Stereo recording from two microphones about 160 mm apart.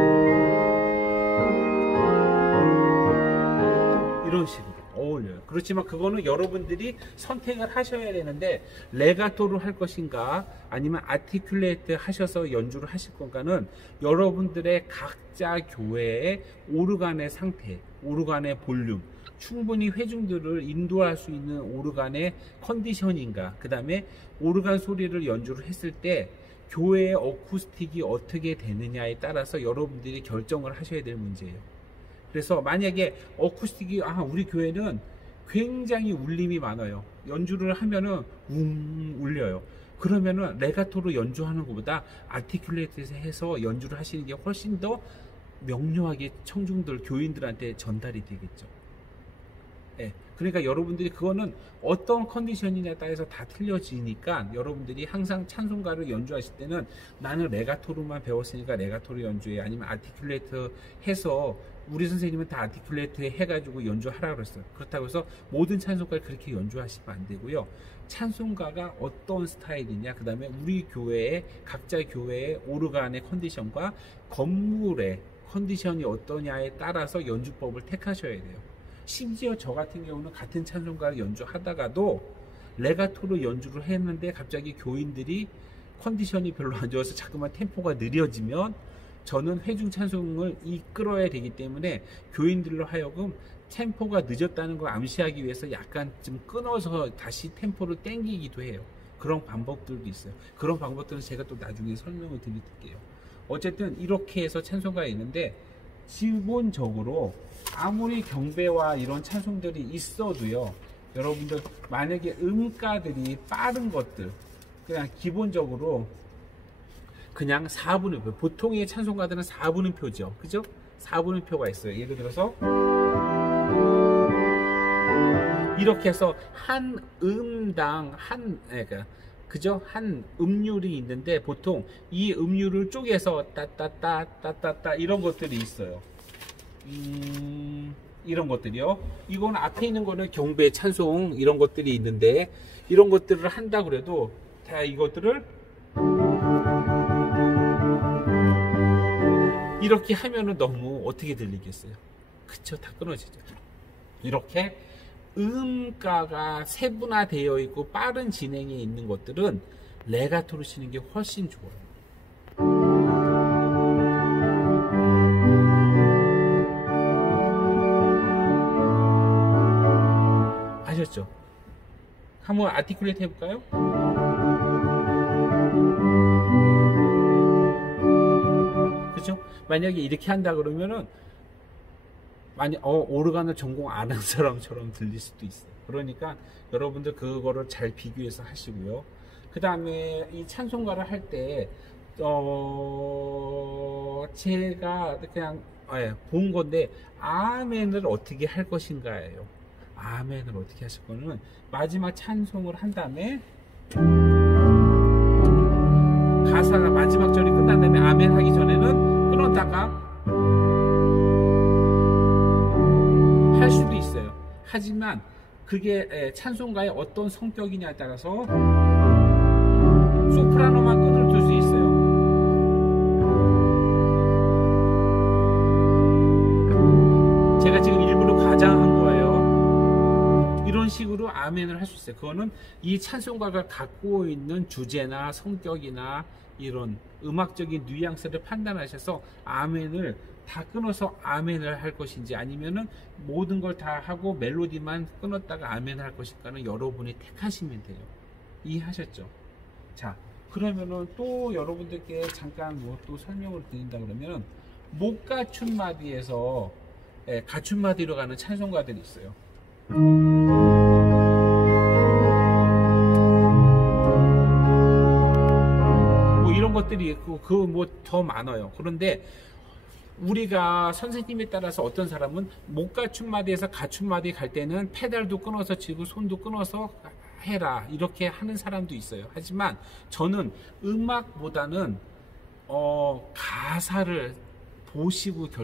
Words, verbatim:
이런 식으로 어울려요. 그렇지만 그거는 여러분들이 선택을 하셔야 되는데, 레가토를 할 것인가 아니면 아티큘레이트 하셔서 연주를 하실 건가는 여러분들의 각자 교회의 오르간의 상태, 오르간의 볼륨, 충분히 회중들을 인도할 수 있는 오르간의 컨디션인가, 그 다음에 오르간 소리를 연주를 했을 때 교회의 어쿠스틱이 어떻게 되느냐에 따라서 여러분들이 결정을 하셔야 될 문제예요. 그래서 만약에 어쿠스틱이, 아 우리 교회는 굉장히 울림이 많아요, 연주를 하면은 웅 울려요, 그러면은 레가토로 연주하는 것보다 아티큘레이트에서 해서 연주를 하시는 게 훨씬 더 명료하게 청중들, 교인들한테 전달이 되겠죠. 네, 그러니까 여러분들이 그거는 어떤 컨디션이냐에 따라서 다 틀려지니까, 여러분들이 항상 찬송가를 연주하실 때는 나는 레가토로만 배웠으니까 레가토로 연주해, 아니면 아티큘레이트 해서, 우리 선생님은 다 아티큘레이트 해가지고 연주하라고 그랬어요. 그렇다고 해서 모든 찬송가를 그렇게 연주하시면 안 되고요. 찬송가가 어떤 스타일이냐, 그 다음에 우리 교회의, 각자 교회의 오르간의 컨디션과 건물의 컨디션이 어떠냐에 따라서 연주법을 택하셔야 돼요. 심지어 저 같은 경우는 같은 찬송가를 연주하다가도 레가토로 연주를 했는데 갑자기 교인들이 컨디션이 별로 안 좋아서 자꾸만 템포가 느려지면 저는 회중 찬송을 이끌어야 되기 때문에 교인들로 하여금 템포가 늦었다는 걸 암시하기 위해서 약간 좀 끊어서 다시 템포를 땡기기도 해요. 그런 방법들도 있어요. 그런 방법들은 제가 또 나중에 설명을 드릴게요. 어쨌든 이렇게 해서 찬송가가 있는데, 기본적으로 아무리 경배와 이런 찬송들이 있어도요, 여러분들 만약에 음가들이 빠른 것들, 그냥 기본적으로 그냥 사분음표, 보통의 찬송가들은 사분음표죠, 그죠? 사분음표가 있어요. 예를 들어서 이렇게 해서 한 음당 한, 그러니까 그죠? 한 음률이 있는데, 보통 이 음률을 쪼개서 따따따 따따따 이런 것들이 있어요. 음, 이런 것들이요. 이건 앞에 있는 거는 경배, 찬송 이런 것들이 있는데, 이런 것들을 한다 그래도 다 이것들을 이렇게 하면은 너무 어떻게 들리겠어요? 그쵸? 다 끊어지죠. 이렇게 음가가 세분화되어 있고 빠른 진행에 있는 것들은 레가토로 치는 게 훨씬 좋아요. 아셨죠? 한번 아티큘레이트 해볼까요? 그렇죠? 만약에 이렇게 한다 그러면은 만약 어, 오르간을 전공 안 한 사람처럼 들릴 수도 있어요. 그러니까 여러분들 그거를 잘 비교해서 하시고요. 그 다음에 이 찬송가를 할 때 어, 제가 그냥 예, 본 건데, 아멘을 어떻게 할 것인가예요. 아멘을 어떻게 하실 거는, 마지막 찬송을 한 다음에 가사가 마지막 절이 끝난 다음에 아멘 하기 전에는 끊었다가 할 수도 있어요. 하지만 그게 찬송가의 어떤 성격이냐에 따라서 소프라노만 끈을 둘 수 있어요. 제가 지금 일부러 과장한 거예요. 이런 식으로 아멘을 할 수 있어요. 그거는 이 찬송가가 갖고 있는 주제나 성격이나 이런 음악적인 뉘앙스를 판단하셔서 아멘을 다 끊어서 아멘을 할 것인지, 아니면은 모든 걸 다 하고 멜로디만 끊었다가 아멘을 할 것인가는 여러분이 택하시면 돼요. 이해하셨죠? 자, 그러면은 또 여러분들께 잠깐 뭐 또 설명을 드린다 그러면, 목 갖춘 마디에서 예, 갖춘 마디로 가는 찬송가들이 있어요. 뭐 이런 것들이 있고, 그 뭐 더 많아요. 그런데 우리가 선생님에 따라서 어떤 사람은 목 갖춘 마디에서 갖춘 마디 갈 때는 페달도 끊어서 치고 손도 끊어서 해라, 이렇게 하는 사람도 있어요. 하지만 저는 음악보다는 어, 가사를 보시고 결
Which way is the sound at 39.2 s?
Centre (ahead or behind).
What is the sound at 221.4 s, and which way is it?
Music, 30° left (ahead or behind).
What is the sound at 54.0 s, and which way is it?
Speech, centre (ahead or behind).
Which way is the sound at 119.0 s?
Centre (ahead or behind).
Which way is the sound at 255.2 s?
Centre (ahead or behind).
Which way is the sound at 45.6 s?
5° left (ahead or behind).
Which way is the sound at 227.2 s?
5° right (ahead or behind).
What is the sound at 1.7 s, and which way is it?
Music, 10° left (ahead or behind).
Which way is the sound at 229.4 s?
20° left (ahead or behind).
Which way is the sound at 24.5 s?
5° left (ahead or behind).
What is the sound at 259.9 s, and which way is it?
Organ, 10° left (ahead or behind).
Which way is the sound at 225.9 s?
5° right (ahead or behind).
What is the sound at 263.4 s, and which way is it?
Music, 25° left (ahead or behind).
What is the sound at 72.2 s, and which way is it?
Speech, 5° left (ahead or behind).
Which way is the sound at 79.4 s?
10° left (ahead or behind).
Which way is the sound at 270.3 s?
Centre (ahead or behind).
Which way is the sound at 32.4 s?
Centre (ahead or behind).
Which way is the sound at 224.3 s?
5° right (ahead or behind).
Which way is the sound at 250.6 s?
Centre (ahead or behind).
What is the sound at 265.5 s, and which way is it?
Music, 10° left (ahead or behind).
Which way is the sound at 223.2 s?
20° left (ahead or behind).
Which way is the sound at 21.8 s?
5° left (ahead or behind).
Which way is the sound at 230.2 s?
5° right (ahead or behind).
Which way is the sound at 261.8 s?
30° left (ahead or behind).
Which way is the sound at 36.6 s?
5° left (ahead or behind).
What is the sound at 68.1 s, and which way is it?
Speech, 5° left (ahead or behind).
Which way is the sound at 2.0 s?
25° left (ahead or behind).